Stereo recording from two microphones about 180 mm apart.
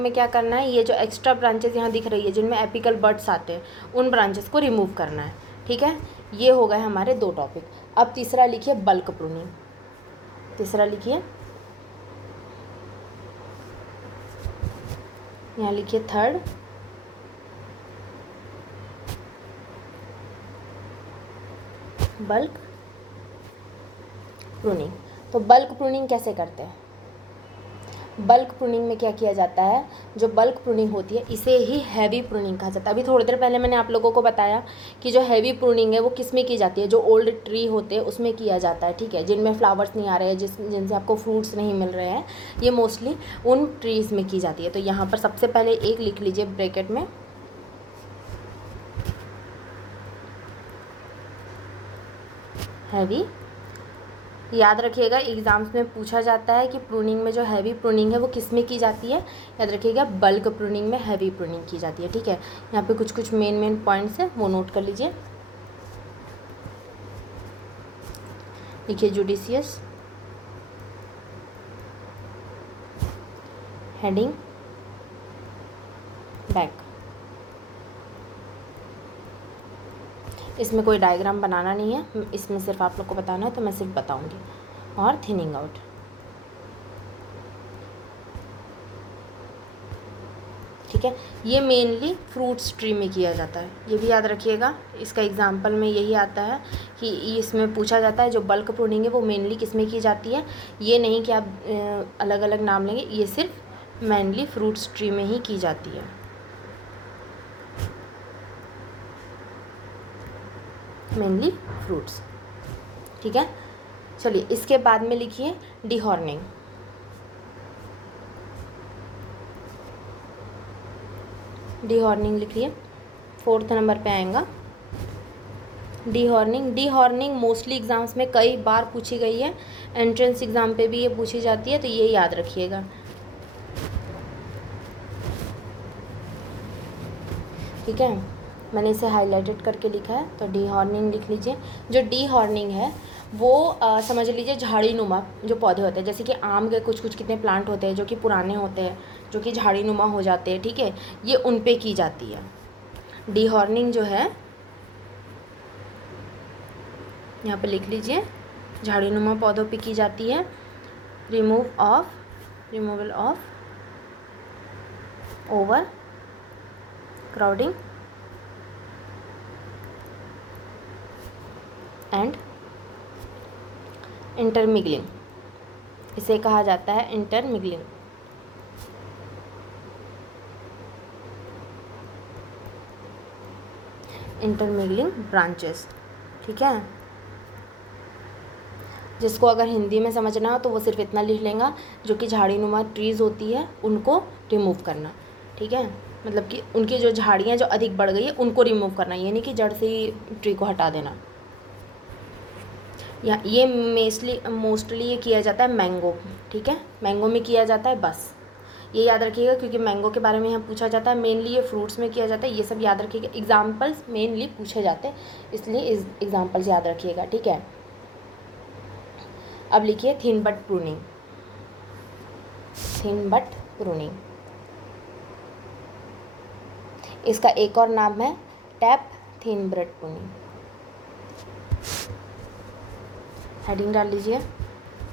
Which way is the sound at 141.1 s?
30° right (ahead or behind).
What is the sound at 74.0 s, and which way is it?
A woman's voice, 30° right (ahead or behind).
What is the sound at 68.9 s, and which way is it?
A woman's voice, 30° right (ahead or behind).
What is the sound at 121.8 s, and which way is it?
A woman's voice, 30° right (ahead or behind).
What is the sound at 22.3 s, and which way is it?
A woman's voice, 25° right (ahead or behind).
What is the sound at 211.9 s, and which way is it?
A woman's voice, 30° right (ahead or behind).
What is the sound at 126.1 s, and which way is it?
A woman's voice, 30° right (ahead or behind).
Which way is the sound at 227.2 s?
30° right (ahead or behind).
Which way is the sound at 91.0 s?
25° right (ahead or behind).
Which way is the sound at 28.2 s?
25° right (ahead or behind).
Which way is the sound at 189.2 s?
30° right (ahead or behind).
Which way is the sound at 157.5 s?
25° right (ahead or behind).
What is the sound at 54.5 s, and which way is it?
A woman's voice, 30° right (ahead or behind).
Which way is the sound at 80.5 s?
30° right (ahead or behind).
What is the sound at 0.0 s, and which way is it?
A woman's voice, 30° right (ahead or behind).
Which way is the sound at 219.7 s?
30° right (ahead or behind).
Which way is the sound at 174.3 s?
35° right (ahead or behind).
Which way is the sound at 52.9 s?
30° right (ahead or behind).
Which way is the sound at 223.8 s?
30° right (ahead or behind).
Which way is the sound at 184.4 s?
25° right (ahead or behind).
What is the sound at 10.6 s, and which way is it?
A woman's voice, 35° right (ahead or behind).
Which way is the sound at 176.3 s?
35° right (ahead or behind).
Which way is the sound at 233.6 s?
30° right (ahead or behind).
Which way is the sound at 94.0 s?
30° right (ahead or behind).